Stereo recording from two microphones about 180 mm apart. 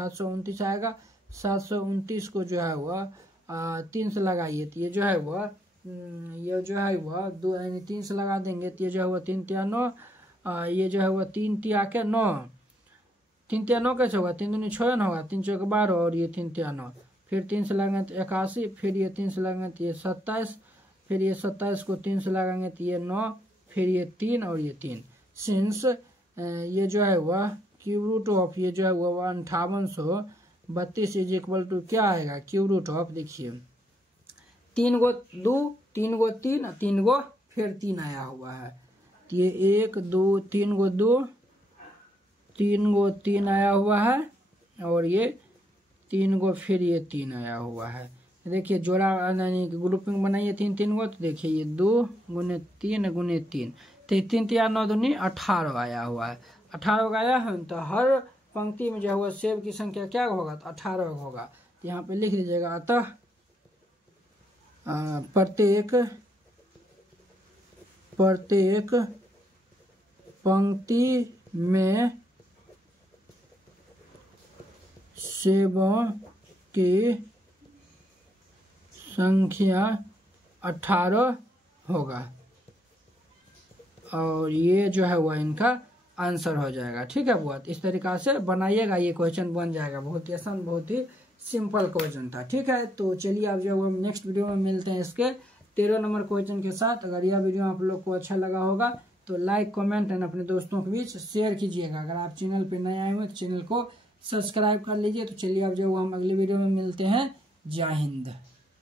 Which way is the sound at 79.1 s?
15° right (ahead or behind).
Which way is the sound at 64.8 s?
15° right (ahead or behind).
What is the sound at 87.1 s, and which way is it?
Speech, 5° right (ahead or behind).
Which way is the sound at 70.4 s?
20° right (ahead or behind).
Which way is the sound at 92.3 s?
15° right (ahead or behind).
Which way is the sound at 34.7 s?
5° left (ahead or behind).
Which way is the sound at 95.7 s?
10° left (ahead or behind).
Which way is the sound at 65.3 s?
15° right (ahead or behind).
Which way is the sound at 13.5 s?
10° right (ahead or behind).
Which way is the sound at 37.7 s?
20° right (ahead or behind).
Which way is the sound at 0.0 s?
15° right (ahead or behind).